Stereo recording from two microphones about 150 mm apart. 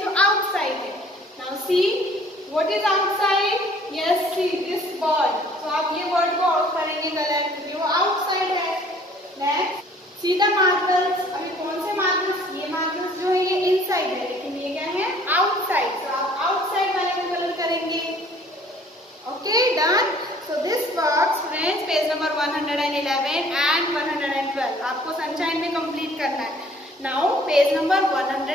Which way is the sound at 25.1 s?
5° right (ahead or behind).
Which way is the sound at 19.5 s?
25° right (ahead or behind).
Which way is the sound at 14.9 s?
10° right (ahead or behind).